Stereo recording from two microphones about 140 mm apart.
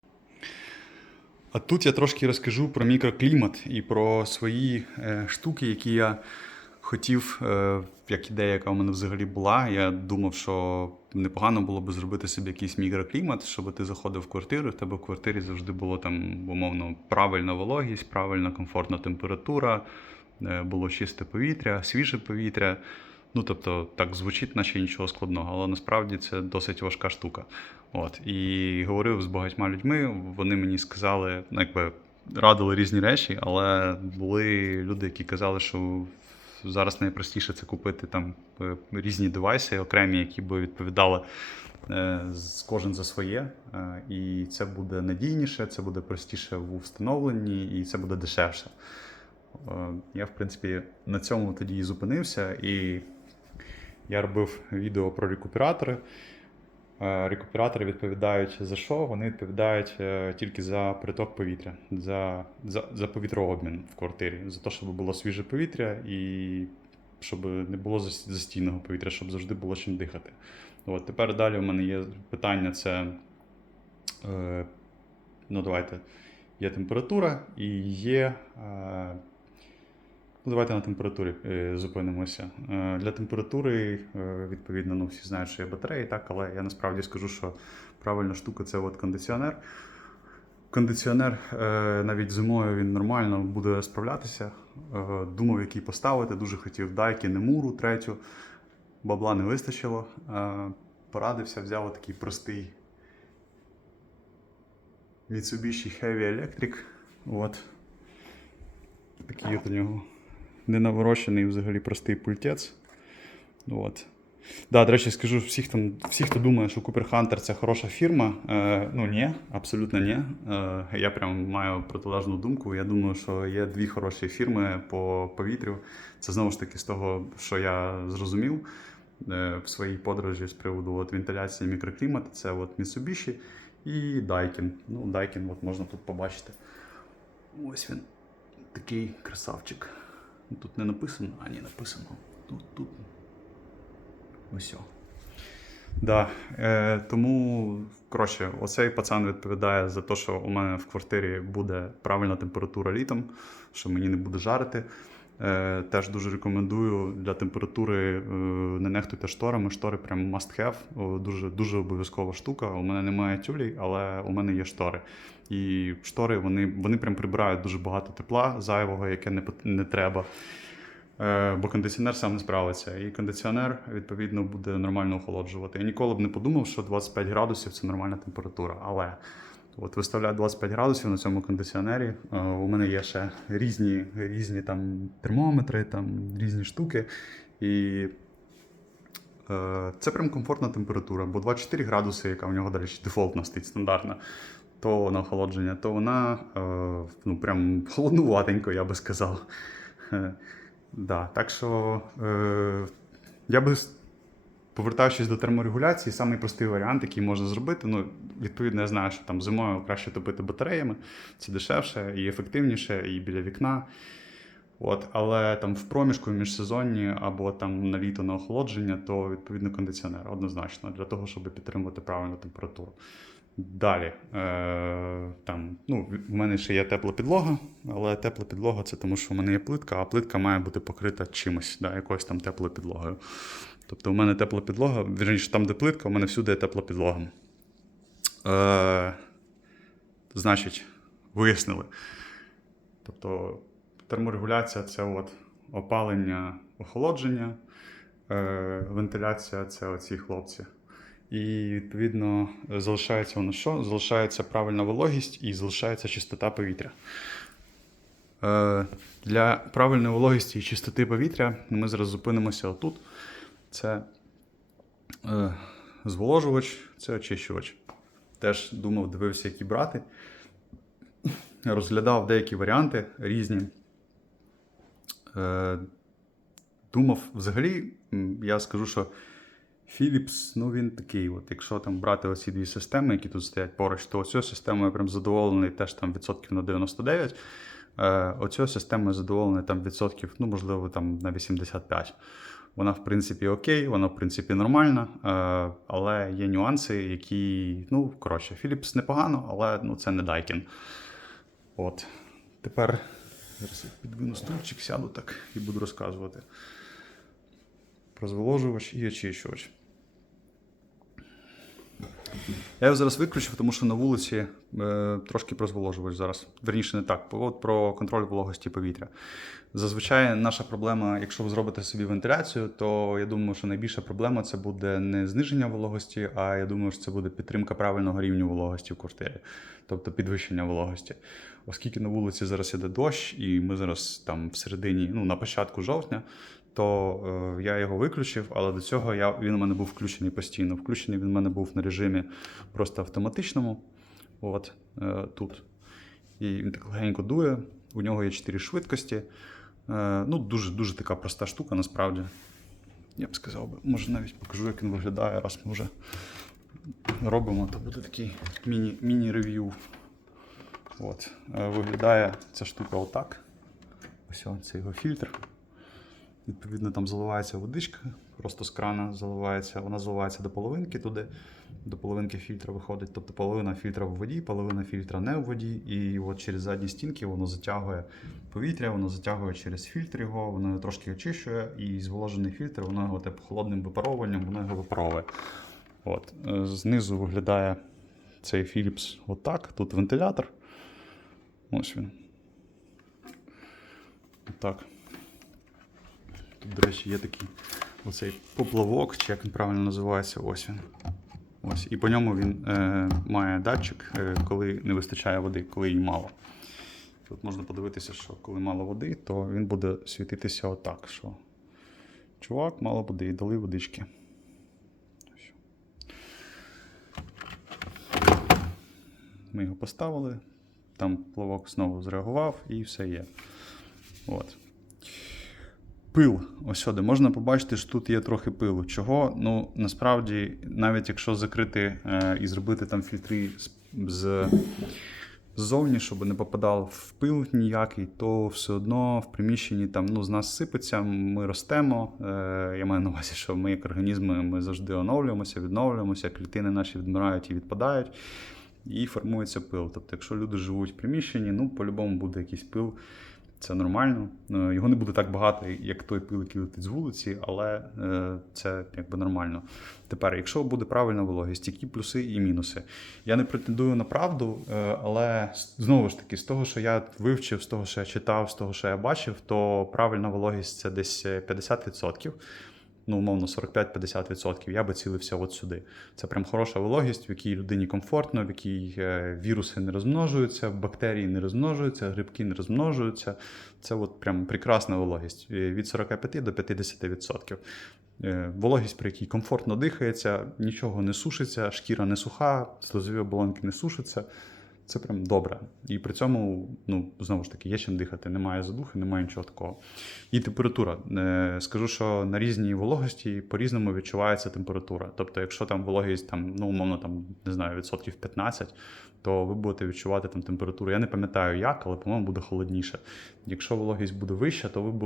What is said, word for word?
А тут я трошки розкажу про мікроклімат і про свої е, штуки, які я хотів, е, як ідея, яка у мене взагалі була. Я думав, що непогано було б зробити собі якийсь мікроклімат, щоб ти заходив в квартиру, в тебе в квартирі завжди було там, умовно, правильна вологість, правильна комфортна температура, е, було чисте повітря, свіже повітря. Ну, тобто, так звучить, наче нічого складного, але насправді це досить важка штука. От. І говорив з багатьма людьми, вони мені сказали, ну, якби радили різні речі, але були люди, які казали, що зараз найпростіше це купити там різні девайси окремі, які б відповідали е, кожен за своє. Е, і це буде надійніше, це буде простіше в встановленні і це буде дешевше. Е, я, в принципі, на цьому тоді і зупинився. І я робив відео про рекуператори. Рекуператори відповідають за що? Вони відповідають тільки за приток повітря, за, за, за повітрообмін в квартирі, за те, щоб було свіже повітря і щоб не було застійного повітря, щоб завжди було чим дихати. От, тепер далі у мене є питання, це, е, ну давайте, є температура і є, е, ну давайте на температурі е, зупинимося. Е, для температури, е, відповідно, ну всі знають, що є батареї, так, але я насправді скажу, що правильна штука – це от кондиціонер. Кондиціонер е, навіть зимою він нормально буде справлятися. Е, думав, який поставити, дуже хотів Дайки Немуру третю, бабла не вистачило. Е, порадився, взяв такий простий Mitsubishi Heavy Electric. От. Такий от у нього ненаворочений, взагалі простий пультець. От. Да, до речі, скажу всіх, там, всіх, хто думає, що Cooper Hunter – це хороша фірма. Е, ну, ні, абсолютно ні. Е, я прям маю протилежну думку. Я думаю, що є дві хороші фірми по повітрю. Це знову ж таки з того, що я зрозумів е, в своїй подорожі з приводу от, вентиляції і мікроклімату. Це от Mitsubishi і Daikin. Ну, Daikin от, можна тут побачити. Ось він. Такий красавчик. Тут не написано, а ні, написано. Тут, тут. Ось. Да. Е, тому, коротше, оцей пацан відповідає за те, що у мене в квартирі буде правильна температура літом, що мені не буде жарити. Е, теж дуже рекомендую для температури е, не нехтуйте шторами. Штори прям must have, о, дуже, дуже обов'язкова штука. У мене немає тюлей, але у мене є штори. І штори, вони, вони прям прибирають дуже багато тепла зайвого, яке не, не треба. Е, бо кондиціонер сам не справиться. І кондиціонер, відповідно, буде нормально охолоджувати. Я ніколи б не подумав, що двадцять п'ять градусів – це нормальна температура. Але от виставляю двадцять п'ять градусів на цьому кондиціонері. Е, у мене є ще різні, різні там термометри, там різні штуки. І е, це прям комфортна температура. Бо двадцять чотири градуси, яка в нього, до речі, дефолтна стоїть, стандартна, то на охолодження, то вона е, ну, прям холоднуватенько, я би сказав. Е, да, так що е, я би, повертаючись до терморегуляції, самий простий варіант, який можна зробити, ну, відповідно, я знаю, що там зимою краще топити батареями, це дешевше і ефективніше, і біля вікна. От, але там в проміжку, в міжсезонні або там на літо на охолодження, то відповідно кондиціонер, однозначно, для того, щоб підтримувати правильну температуру. Далі, е, там, ну, в мене ще є тепла підлога, але тепла підлога – це тому, що в мене є плитка, а плитка має бути покрита чимось, да, якоюсь там теплою підлогою. Тобто у мене тепла підлога, вірніше, там, де плитка, у мене всюди є тепла підлога. Е, значить, вияснили. Тобто терморегуляція – це от опалення, охолодження, е, вентиляція – це оці хлопці. І, відповідно, залишається у нас що? Залишається правильна вологість і залишається чистота повітря. Е, для правильної вологості і чистоти повітря ми зараз зупинимося отут. Це е, зволожувач, це очищувач. Теж думав, дивився, які брати. Розглядав деякі варіанти різні. Е, думав, взагалі, я скажу, що Philips, ну він такий, от, якщо там брати оці дві системи, які тут стоять поруч, то оцю систему я прям задоволений теж там відсотків на дев'яносто дев'ять. Е, оцю систему я задоволений там відсотків, ну можливо там на вісімдесят п'ять. Вона в принципі окей, вона в принципі нормальна, е, але є нюанси, які, ну коротше, Philips непогано, але ну, це не Daikin. От, тепер зараз підвину стульчик, сяду так і буду розказувати про зволожувач і очищувач. Я його зараз виключив, тому що на вулиці е, трошки про зволожувач зараз. Верніше не так, от про контроль вологості повітря. Зазвичай наша проблема, якщо ви зробите собі вентиляцію, то я думаю, що найбільша проблема це буде не зниження вологості, а я думаю, що це буде підтримка правильного рівню вологості в квартирі. Тобто підвищення вологості. Оскільки на вулиці зараз іде дощ, і ми зараз там всередині, ну на початку жовтня, то е, я його виключив, але до цього я, він у мене був включений постійно. Включений він у мене був на режимі просто автоматичному, от, е, тут. І він так легенько дує, у нього є чотири швидкості. Е, ну, дуже, дуже така проста штука, насправді. Я б сказав, може навіть покажу, як він виглядає, раз ми вже робимо, то буде такий міні, міні-рев'ю. От, е, виглядає ця штука отак. Ось це його фільтр. Відповідно, там заливається водичка, просто з крана заливається, вона заливається до половинки туди, до половинки фільтра виходить, тобто половина фільтра в воді, половина фільтра не в воді, і от через задні стінки воно затягує повітря, воно затягує через фільтр його, воно його трошки очищує, і зволожений фільтр, воно його типу, холодним випаровуванням, воно його випаровує. От. Знизу виглядає цей Philips отак, тут вентилятор, ось він. Отак. Тут, до речі, є такий оцей поплавок, чи як він правильно називається, ось він. Ось. І по ньому він е, має датчик, е, коли не вистачає води, коли її мало. Тут можна подивитися, що коли мало води, то він буде світитися отак, що чувак, мало води, і дали водички. Ми його поставили, там плавок знову зреагував і все є. От. Пил. Ось сюди. Можна побачити, що тут є трохи пилу. Чого? Ну, насправді, навіть якщо закрити е, і зробити там фільтри з, з, ззовні, щоб не попадало в пил ніякий, то все одно в приміщенні там, ну, з нас сипеться, ми ростемо. Е, я маю на увазі, що ми як організми ми завжди оновлюємося, відновлюємося, клітини наші відмирають і відпадають. І формується пил. Тобто, якщо люди живуть в приміщенні, ну, по-любому буде якийсь пил. Це нормально. Його не буде так багато, як той пил, який летить з вулиці, але це якби нормально. Тепер, якщо буде правильна вологість, які плюси і мінуси. Я не претендую на правду, але знову ж таки, з того, що я вивчив, з того, що я читав, з того, що я бачив, то правильна вологість – це десь п'ятдесят відсотків. Ну, умовно, сорок п'ять - п'ятдесят відсотків. Я би цілився от сюди. Це прям хороша вологість, в якій людині комфортно, в якій віруси не розмножуються, бактерії не розмножуються, грибки не розмножуються. Це от прям прекрасна вологість. Від сорока п'яти до п'ятдесяти відсотків. Вологість, при якій комфортно дихається, нічого не сушиться, шкіра не суха, слизові оболонки не сушаться. Це прям добре. І при цьому, ну, знову ж таки, є чим дихати, немає задухи, немає нічого такого. І температура. Скажу, що на різній вологості по-різному відчувається температура. Тобто, якщо там вологість, там, ну, умовно, там, не знаю, відсотків п'ятнадцять, то ви будете відчувати там температуру. Я не пам'ятаю як, але, по-моєму, буде холодніше. Якщо вологість буде вища, то ви будете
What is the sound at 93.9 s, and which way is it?
Speech, 15° left (ahead or behind).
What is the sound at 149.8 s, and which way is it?
Speech, 20° left (ahead or behind).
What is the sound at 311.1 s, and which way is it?
Speech, 5° left (ahead or behind).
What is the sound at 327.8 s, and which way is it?
Speech, centre (ahead or behind).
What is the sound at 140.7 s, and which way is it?
Speech, 5° right (ahead or behind).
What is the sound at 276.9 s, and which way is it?
Speech, 10° left (ahead or behind).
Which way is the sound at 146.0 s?
5° left (ahead or behind).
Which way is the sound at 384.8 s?
20° left (ahead or behind).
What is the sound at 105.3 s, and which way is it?
Speech, centre (ahead or behind).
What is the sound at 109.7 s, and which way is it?
Speech, 15° left (ahead or behind).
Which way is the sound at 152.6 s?
Centre (ahead or behind).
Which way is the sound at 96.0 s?
10° left (ahead or behind).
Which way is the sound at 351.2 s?
5° left (ahead or behind).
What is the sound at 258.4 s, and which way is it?
Speech, 5° left (ahead or behind).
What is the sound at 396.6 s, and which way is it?
Speech, 10° left (ahead or behind).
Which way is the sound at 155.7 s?
25° left (ahead or behind).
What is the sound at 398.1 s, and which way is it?
Speech, 5° left (ahead or behind).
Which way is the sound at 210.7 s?
Centre (ahead or behind).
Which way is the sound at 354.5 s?
10° left (ahead or behind).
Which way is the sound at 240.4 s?
10° left (ahead or behind).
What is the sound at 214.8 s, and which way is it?
Speech, centre (ahead or behind).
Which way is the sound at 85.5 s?
15° left (ahead or behind).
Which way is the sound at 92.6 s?
20° left (ahead or behind).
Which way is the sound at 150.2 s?
10° left (ahead or behind).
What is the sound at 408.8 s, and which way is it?
Speech, 15° left (ahead or behind).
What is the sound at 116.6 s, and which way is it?
Speech, centre (ahead or behind).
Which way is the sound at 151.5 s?
20° left (ahead or behind).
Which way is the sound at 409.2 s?
Centre (ahead or behind).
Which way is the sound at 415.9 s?
Centre (ahead or behind).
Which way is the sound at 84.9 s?
20° left (ahead or behind).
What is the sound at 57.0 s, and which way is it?
Speech, 5° right (ahead or behind).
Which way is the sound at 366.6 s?
Centre (ahead or behind).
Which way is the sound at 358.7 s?
10° left (ahead or behind).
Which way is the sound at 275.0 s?
10° left (ahead or behind).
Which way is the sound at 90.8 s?
30° left (ahead or behind).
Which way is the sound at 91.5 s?
15° left (ahead or behind).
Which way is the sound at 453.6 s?
5° left (ahead or behind).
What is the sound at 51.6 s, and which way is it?
Speech, 25° left (ahead or behind).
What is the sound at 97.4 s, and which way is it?
Speech, 30° left (ahead or behind).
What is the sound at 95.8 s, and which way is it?
Speech, 30° left (ahead or behind).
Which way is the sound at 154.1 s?
10° left (ahead or behind).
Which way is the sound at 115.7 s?
15° left (ahead or behind).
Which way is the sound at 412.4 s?
5° left (ahead or behind).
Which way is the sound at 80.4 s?
10° right (ahead or behind).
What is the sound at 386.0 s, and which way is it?
Speech, 5° left (ahead or behind).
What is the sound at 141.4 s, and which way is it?
Speech, 5° left (ahead or behind).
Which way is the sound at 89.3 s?
15° left (ahead or behind).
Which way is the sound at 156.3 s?
5° left (ahead or behind).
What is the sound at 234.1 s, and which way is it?
Speech, 5° left (ahead or behind).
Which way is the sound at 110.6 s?
Centre (ahead or behind).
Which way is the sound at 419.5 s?
Centre (ahead or behind).